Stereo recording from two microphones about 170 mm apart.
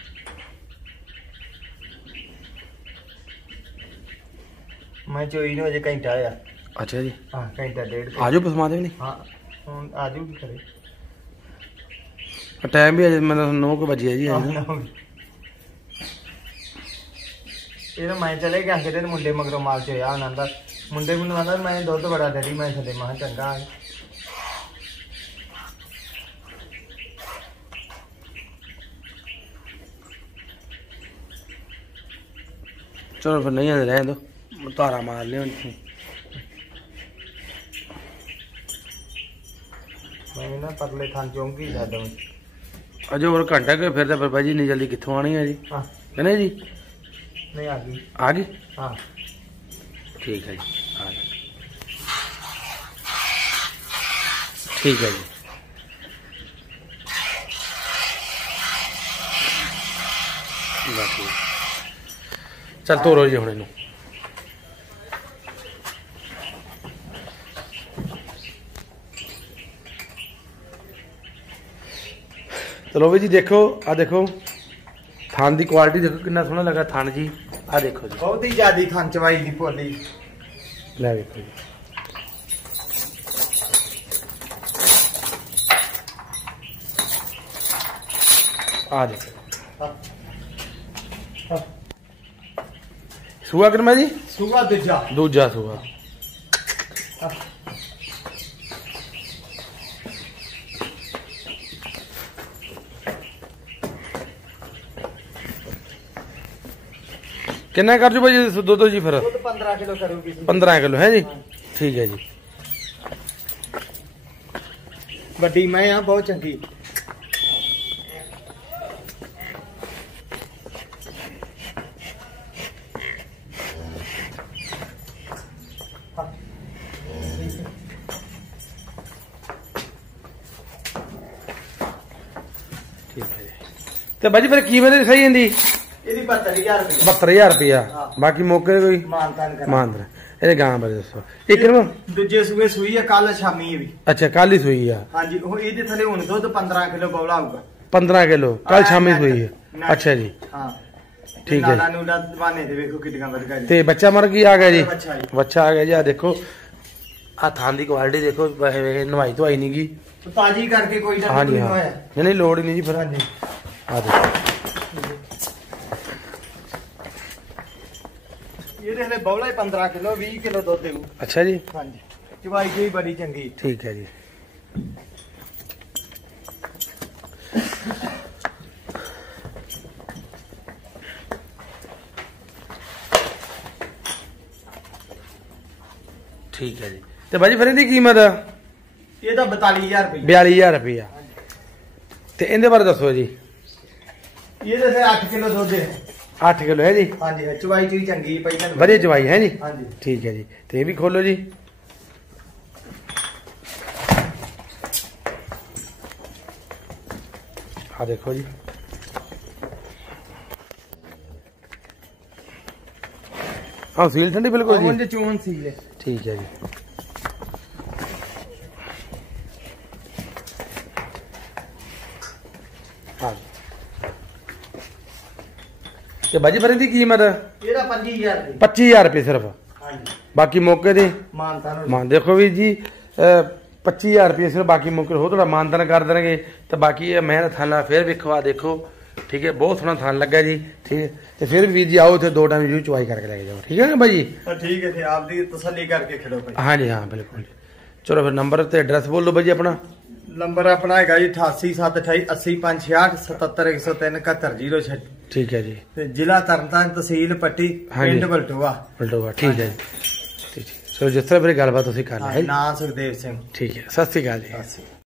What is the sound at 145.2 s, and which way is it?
A man's voice, 15° right (ahead or behind).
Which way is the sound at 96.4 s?
15° right (ahead or behind).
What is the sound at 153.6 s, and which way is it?
A man's voice, 20° left (ahead or behind).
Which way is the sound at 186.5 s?
5° right (ahead or behind).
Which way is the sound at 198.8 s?
10° left (ahead or behind).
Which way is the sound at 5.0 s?
10° right (ahead or behind).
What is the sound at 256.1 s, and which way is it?
A man's voice, 15° left (ahead or behind).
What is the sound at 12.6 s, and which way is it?
A man's voice, centre (ahead or behind).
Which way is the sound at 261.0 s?
Centre (ahead or behind).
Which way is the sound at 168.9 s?
10° right (ahead or behind).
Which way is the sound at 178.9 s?
15° right (ahead or behind).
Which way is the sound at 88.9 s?
5° left (ahead or behind).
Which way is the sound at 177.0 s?
15° right (ahead or behind).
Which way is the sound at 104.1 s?
5° right (ahead or behind).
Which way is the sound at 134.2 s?
10° left (ahead or behind).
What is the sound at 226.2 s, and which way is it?
A man's voice, 20° right (ahead or behind).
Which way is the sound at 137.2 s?
15° right (ahead or behind).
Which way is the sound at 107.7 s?
5° right (ahead or behind).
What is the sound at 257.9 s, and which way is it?
A man's voice, 5° left (ahead or behind).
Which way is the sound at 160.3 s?
35° right (ahead or behind).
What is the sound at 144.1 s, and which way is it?
A man's voice, 15° left (ahead or behind).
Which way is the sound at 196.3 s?
10° left (ahead or behind).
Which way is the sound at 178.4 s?
Centre (ahead or behind).